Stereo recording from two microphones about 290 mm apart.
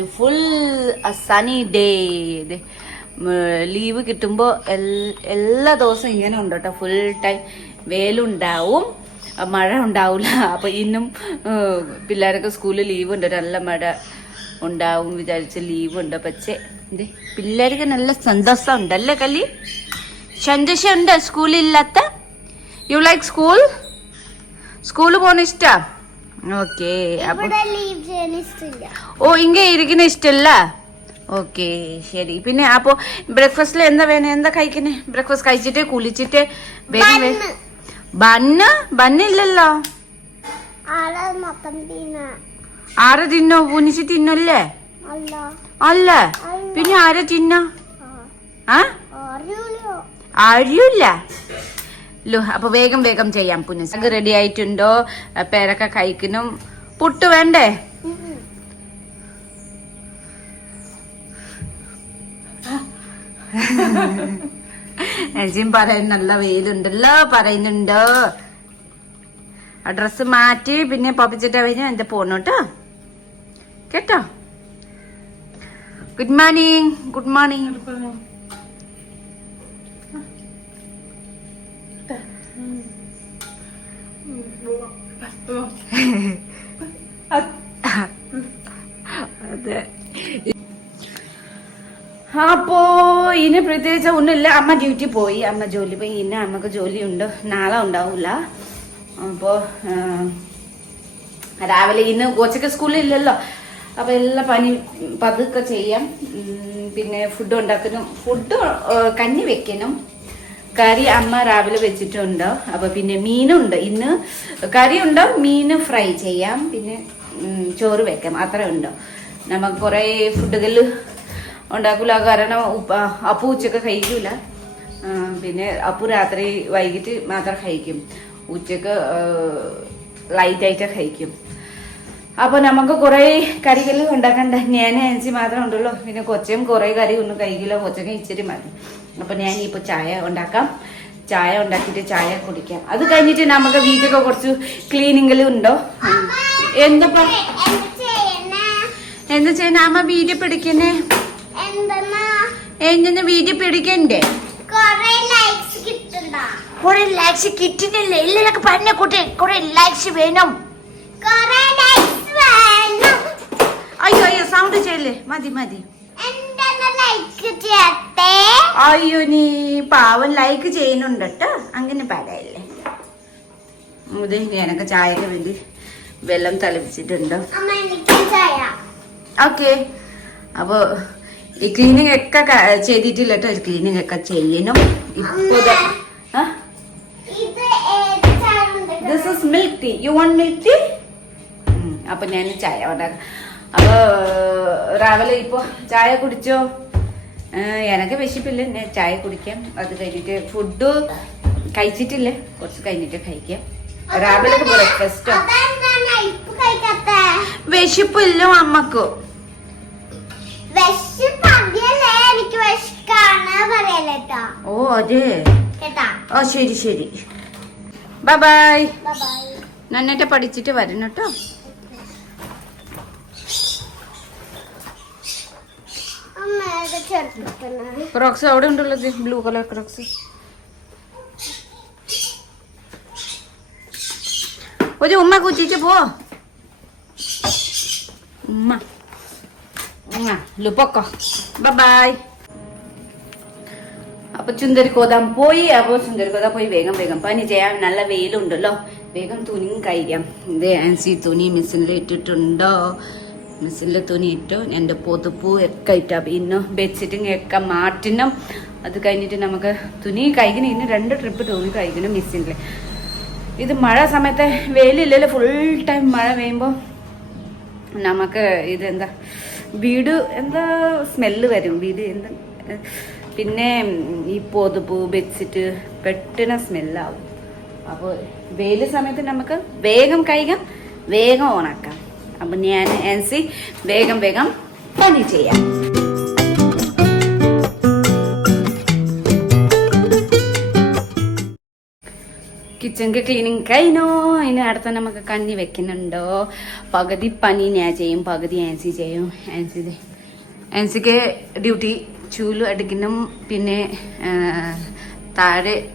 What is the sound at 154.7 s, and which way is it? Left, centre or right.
Child singing, centre.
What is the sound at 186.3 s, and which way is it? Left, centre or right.
A woman's voice, centre.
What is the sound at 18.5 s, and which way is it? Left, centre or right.
A woman's voice, centre.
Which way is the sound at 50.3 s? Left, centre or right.
Centre.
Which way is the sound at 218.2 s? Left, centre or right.
Centre.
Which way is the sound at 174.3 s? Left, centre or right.
Centre.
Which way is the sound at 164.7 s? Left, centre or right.
Centre.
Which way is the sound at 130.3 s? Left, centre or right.
Centre.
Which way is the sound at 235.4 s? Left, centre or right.
Centre.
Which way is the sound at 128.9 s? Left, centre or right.
Centre.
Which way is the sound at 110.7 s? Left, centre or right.
Centre.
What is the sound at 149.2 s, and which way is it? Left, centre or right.
A woman's voice, centre.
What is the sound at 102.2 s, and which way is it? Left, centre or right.
A woman's voice, centre.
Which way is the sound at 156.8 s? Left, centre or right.
Centre.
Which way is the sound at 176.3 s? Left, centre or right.
Centre.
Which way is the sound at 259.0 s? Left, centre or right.
Centre.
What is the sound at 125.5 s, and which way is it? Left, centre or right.
A woman's voice, centre.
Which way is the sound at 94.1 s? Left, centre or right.
Centre.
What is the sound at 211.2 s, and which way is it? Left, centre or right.
A child's voice, centre.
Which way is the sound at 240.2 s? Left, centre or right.
Left.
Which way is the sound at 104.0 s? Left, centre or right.
Centre.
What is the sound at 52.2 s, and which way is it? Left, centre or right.
A woman's voice, centre.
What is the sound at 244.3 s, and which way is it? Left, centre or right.
A woman's voice, centre.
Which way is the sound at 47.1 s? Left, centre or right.
Centre.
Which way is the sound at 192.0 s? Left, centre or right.
Centre.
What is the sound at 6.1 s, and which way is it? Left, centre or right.
A woman's voice, right.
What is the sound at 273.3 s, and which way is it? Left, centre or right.
A woman's voice, centre.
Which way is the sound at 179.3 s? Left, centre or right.
Centre.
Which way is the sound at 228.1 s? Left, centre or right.
Centre.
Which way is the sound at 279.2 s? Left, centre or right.
Centre.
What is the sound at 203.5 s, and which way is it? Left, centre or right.
A woman's voice, centre.